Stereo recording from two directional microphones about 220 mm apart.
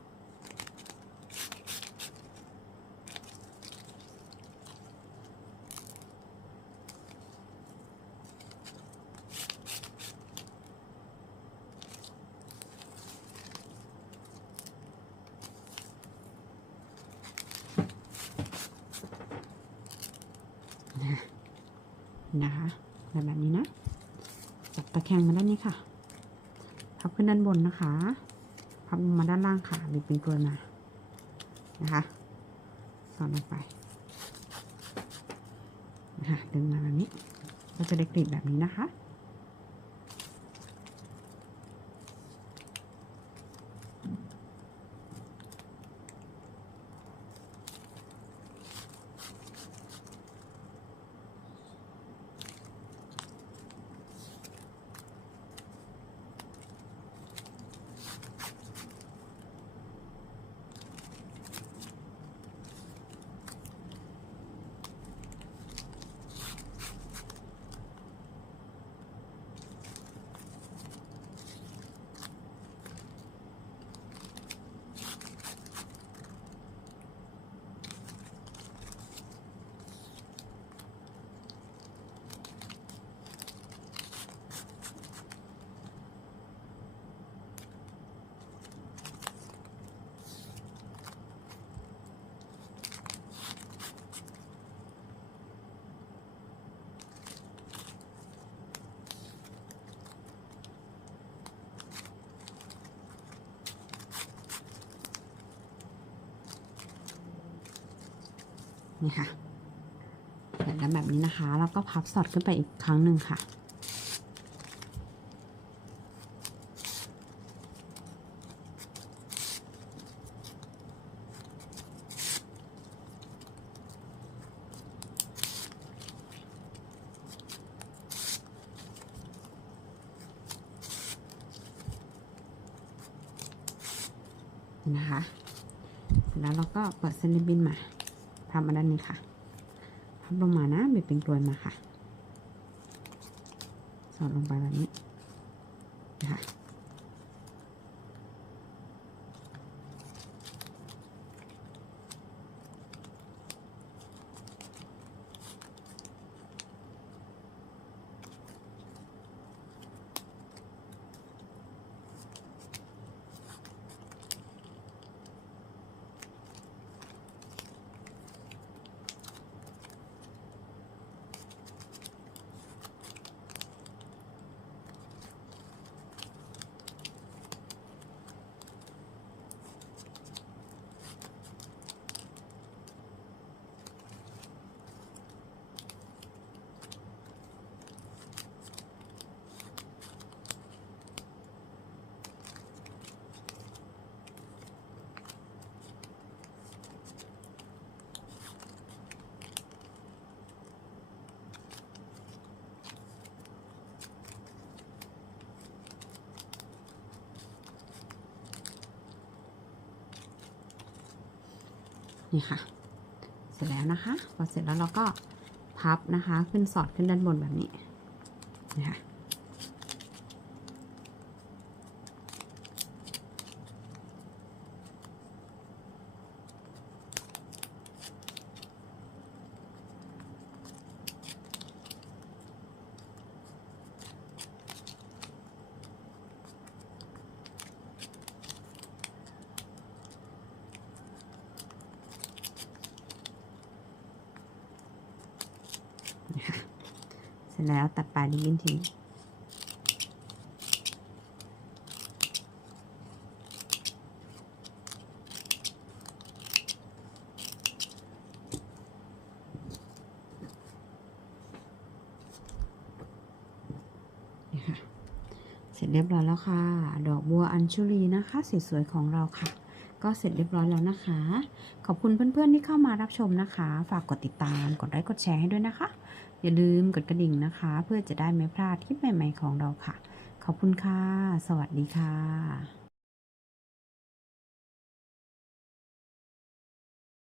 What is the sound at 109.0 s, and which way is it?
Speech, 15° right (ahead or behind).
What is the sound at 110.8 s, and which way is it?
Speech, 20° right (ahead or behind).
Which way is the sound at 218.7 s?
10° right (ahead or behind).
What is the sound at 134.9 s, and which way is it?
Speech, 15° right (ahead or behind).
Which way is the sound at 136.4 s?
20° right (ahead or behind).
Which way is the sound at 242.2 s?
10° right (ahead or behind).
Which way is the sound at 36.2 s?
20° right (ahead or behind).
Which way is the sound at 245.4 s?
10° right (ahead or behind).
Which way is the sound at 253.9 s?
20° right (ahead or behind).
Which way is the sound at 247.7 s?
10° right (ahead or behind).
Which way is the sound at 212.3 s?
20° right (ahead or behind).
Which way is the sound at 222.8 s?
5° right (ahead or behind).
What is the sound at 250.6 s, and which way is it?
Scissors, 15° right (ahead or behind).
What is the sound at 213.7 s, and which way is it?
Speech, 15° right (ahead or behind).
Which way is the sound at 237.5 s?
5° right (ahead or behind).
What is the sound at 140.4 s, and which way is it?
Speech, 20° right (ahead or behind).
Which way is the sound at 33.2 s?
15° right (ahead or behind).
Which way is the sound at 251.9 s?
20° right (ahead or behind).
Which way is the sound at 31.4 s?
15° right (ahead or behind).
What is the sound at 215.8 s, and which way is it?
A woman's voice, 15° right (ahead or behind).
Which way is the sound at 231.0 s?
10° right (ahead or behind).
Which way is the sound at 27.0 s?
15° right (ahead or behind).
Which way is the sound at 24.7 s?
20° right (ahead or behind).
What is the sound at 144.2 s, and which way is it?
Speech, 10° right (ahead or behind).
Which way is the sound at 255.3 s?
15° right (ahead or behind).